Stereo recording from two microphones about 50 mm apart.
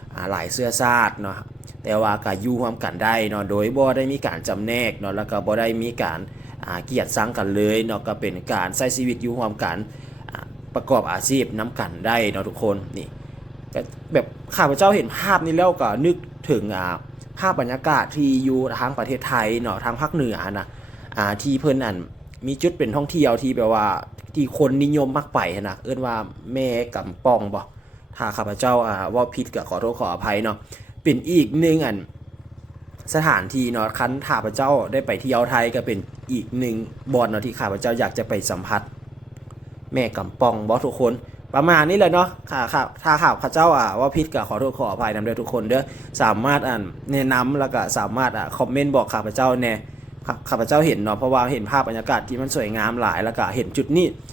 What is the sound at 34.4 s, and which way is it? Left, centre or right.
Speech, right.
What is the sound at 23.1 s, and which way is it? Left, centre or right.
Speech, right.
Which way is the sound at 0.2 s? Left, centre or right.
Right.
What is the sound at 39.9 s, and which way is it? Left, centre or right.
A man's voice, right.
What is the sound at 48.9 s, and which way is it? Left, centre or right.
Speech, right.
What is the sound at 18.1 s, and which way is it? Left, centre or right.
Speech, right.